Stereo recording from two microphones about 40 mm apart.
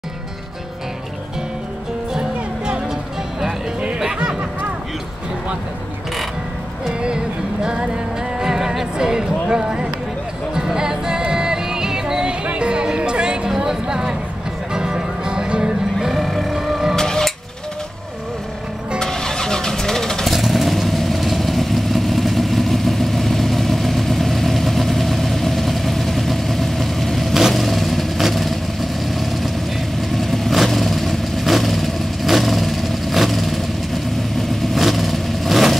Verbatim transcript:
That is back. Beautiful. You want that in your head. Every night I sit and cry. And that evening train goes by.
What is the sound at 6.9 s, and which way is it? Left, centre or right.
Music, right.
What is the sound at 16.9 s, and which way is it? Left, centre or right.
Music, centre.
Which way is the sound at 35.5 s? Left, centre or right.
Centre.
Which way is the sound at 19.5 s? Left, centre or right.
Centre.